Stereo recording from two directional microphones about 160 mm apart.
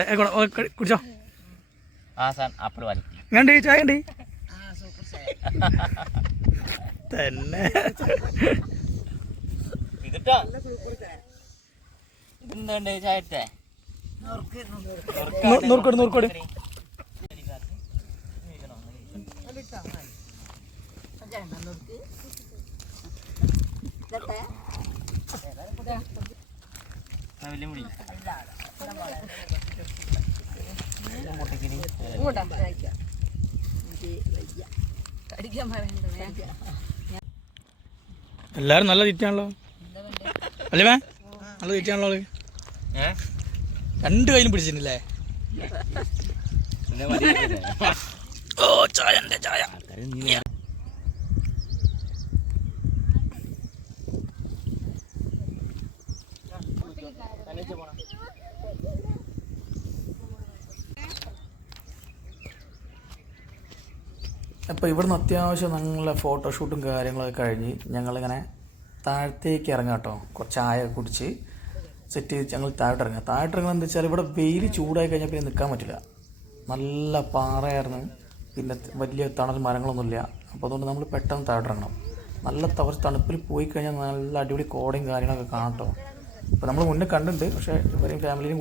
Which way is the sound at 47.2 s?
60° left (ahead or behind).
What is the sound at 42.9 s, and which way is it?
Speech, 60° left (ahead or behind).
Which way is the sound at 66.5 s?
15° right (ahead or behind).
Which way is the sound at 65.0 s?
10° right (ahead or behind).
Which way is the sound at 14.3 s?
5° right (ahead or behind).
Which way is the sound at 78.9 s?
10° right (ahead or behind).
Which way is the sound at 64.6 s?
10° right (ahead or behind).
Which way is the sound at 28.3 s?
20° left (ahead or behind).